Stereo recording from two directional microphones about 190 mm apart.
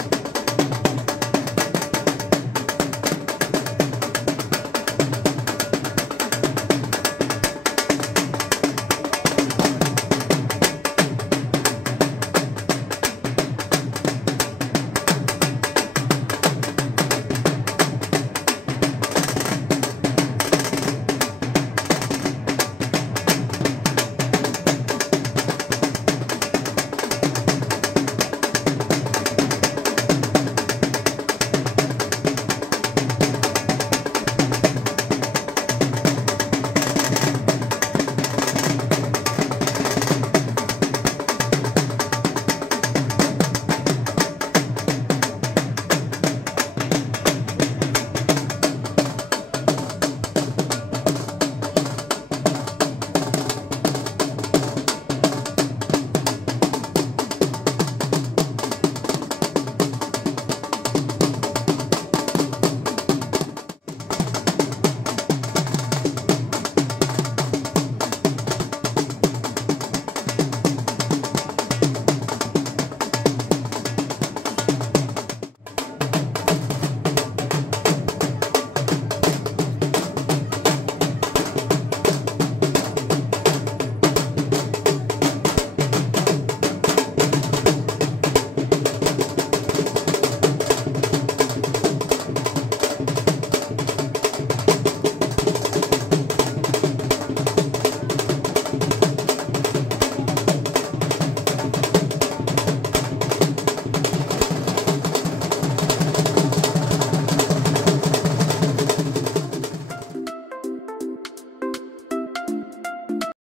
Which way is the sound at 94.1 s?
40° right (ahead or behind).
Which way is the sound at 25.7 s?
Centre (ahead or behind).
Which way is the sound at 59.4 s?
Centre (ahead or behind).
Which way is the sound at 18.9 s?
5° right (ahead or behind).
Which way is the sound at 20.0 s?
5° right (ahead or behind).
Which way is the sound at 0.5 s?
5° right (ahead or behind).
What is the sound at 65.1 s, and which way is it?
Music, centre (ahead or behind).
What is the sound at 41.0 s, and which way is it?
Music, 5° left (ahead or behind).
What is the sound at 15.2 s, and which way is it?
Music, 5° right (ahead or behind).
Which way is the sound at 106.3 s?
30° right (ahead or behind).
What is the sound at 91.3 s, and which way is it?
Music, 40° right (ahead or behind).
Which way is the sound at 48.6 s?
5° left (ahead or behind).